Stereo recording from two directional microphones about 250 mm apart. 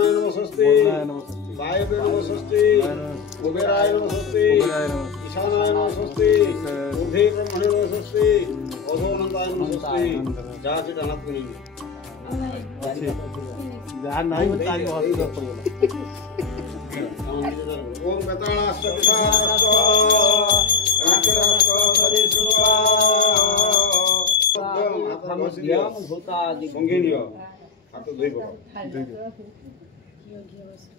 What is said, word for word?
नमस्ते वायवे नमस्ते कुबेराय नमस्ते ईशानाय नमस्ते ऊर्ध्वे ब्रह्मणे नमस्ते अधोनंदाय नमस्ते जाके दाना पुनी जहाँ नहीं बता के हॉस्पिटल पड़ेगा ओम बेतालाश्च पिशाचाश्च राक्षसाश्च सरीसृपा संगेनियो हाथ धोई पड़ो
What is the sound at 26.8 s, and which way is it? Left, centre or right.
Speech, left.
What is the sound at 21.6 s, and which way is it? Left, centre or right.
Music, left.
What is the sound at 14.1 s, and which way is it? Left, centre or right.
Speech, centre.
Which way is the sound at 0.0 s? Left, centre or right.
Left.